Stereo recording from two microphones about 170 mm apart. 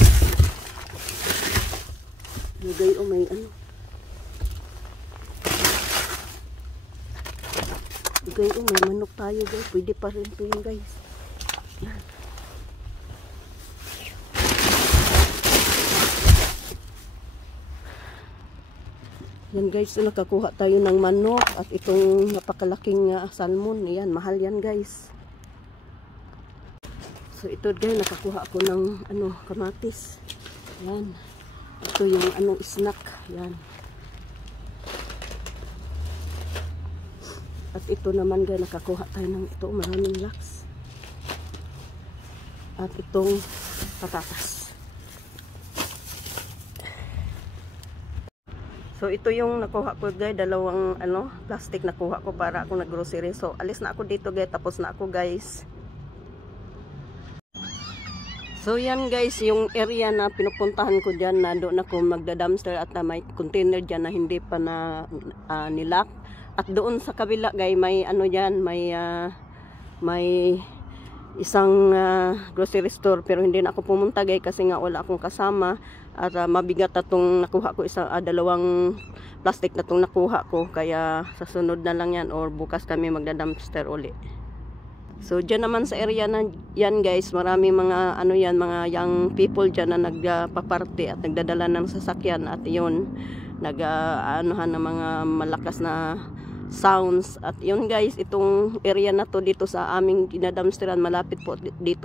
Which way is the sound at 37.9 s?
10° left (ahead or behind).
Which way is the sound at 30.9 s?
30° left (ahead or behind).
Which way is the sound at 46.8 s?
20° left (ahead or behind).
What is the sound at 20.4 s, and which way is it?
Speech, 30° left (ahead or behind).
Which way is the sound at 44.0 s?
5° left (ahead or behind).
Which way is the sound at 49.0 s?
Centre (ahead or behind).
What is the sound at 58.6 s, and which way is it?
Speech, 5° left (ahead or behind).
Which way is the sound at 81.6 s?
5° left (ahead or behind).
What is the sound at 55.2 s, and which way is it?
Speech, 15° right (ahead or behind).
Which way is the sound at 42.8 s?
20° left (ahead or behind).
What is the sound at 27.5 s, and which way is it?
Speech, 10° left (ahead or behind).